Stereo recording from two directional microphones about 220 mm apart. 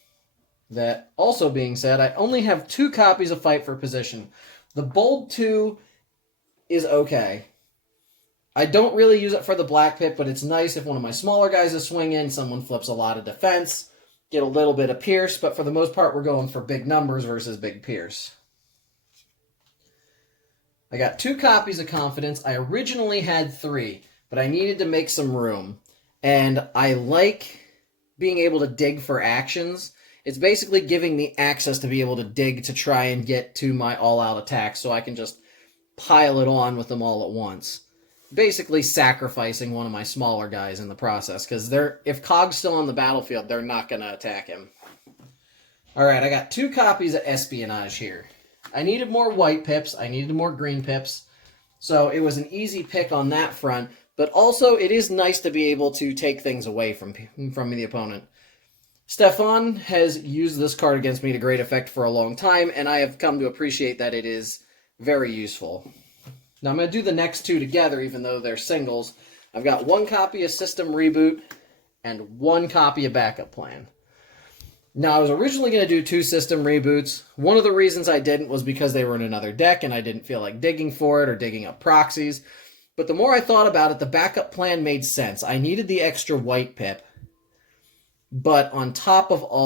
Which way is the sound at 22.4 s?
45° left (ahead or behind).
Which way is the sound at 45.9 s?
45° left (ahead or behind).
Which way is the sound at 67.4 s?
45° left (ahead or behind).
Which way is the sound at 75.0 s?
45° left (ahead or behind).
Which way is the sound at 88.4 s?
40° left (ahead or behind).